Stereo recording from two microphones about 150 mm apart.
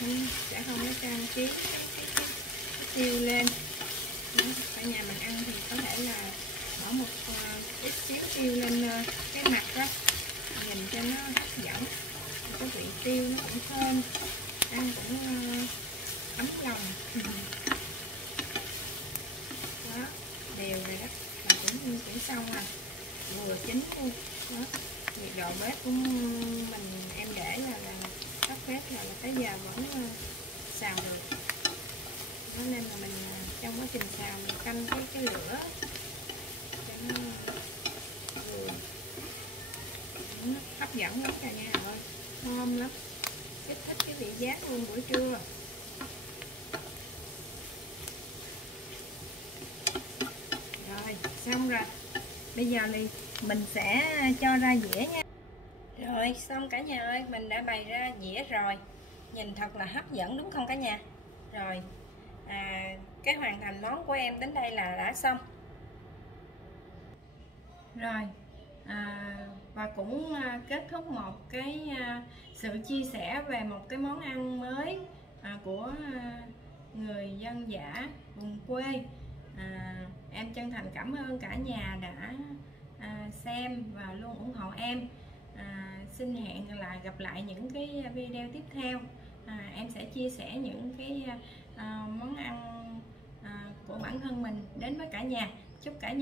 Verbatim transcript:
nhưng sẽ không có trang trí tiêu lên. Ở nhà mình ăn thì có thể là bỏ một uh, ít xíu tiêu lên uh, cái mặt đó, nhìn cho nó hấp dẫn, cái vị tiêu nó cũng thơm, ăn cũng uh, ấm lòng. Đó, đều rồi đó, là cũng cũng xong rồi, vừa chín luôn. Đó, nhiệt độ bếp của mình em để là là tắt bếp là, là tới giờ vẫn uh, xào được. Đó, nên là mình trong quá trình xào mình canh cái cái lửa cho nó vừa nó hấp dẫn lắm cả nhà ơi, ngon lắm, kích thích cái vị giác luôn buổi trưa. Rồi xong rồi, bây giờ thì mình sẽ cho ra dĩa nha. Rồi xong cả nhà ơi, mình đã bày ra dĩa rồi, nhìn thật là hấp dẫn đúng không cả nhà? Rồi à, cái hoàn thành món của em đến đây là đã xong rồi. À, và cũng à, kết thúc một cái à, sự chia sẻ về một cái món ăn mới à, của à, người dân dã vùng quê. à, em chân thành cảm ơn cả nhà đã à, xem và luôn ủng hộ em. à, xin hẹn là gặp lại những cái video tiếp theo. à, em sẽ chia sẻ những cái à, món ăn à, của bản thân mình đến với cả nhà. Chúc cả nhà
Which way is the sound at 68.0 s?
Centre (ahead or behind).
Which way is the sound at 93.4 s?
5° left (ahead or behind).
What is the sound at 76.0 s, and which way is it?
A woman's voice, 5° left (ahead or behind).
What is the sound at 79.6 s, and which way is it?
Speech, 5° left (ahead or behind).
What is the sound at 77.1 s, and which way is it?
A woman's voice, 5° left (ahead or behind).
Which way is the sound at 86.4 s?
5° left (ahead or behind).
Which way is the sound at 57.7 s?
60° left (ahead or behind).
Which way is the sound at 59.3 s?
60° left (ahead or behind).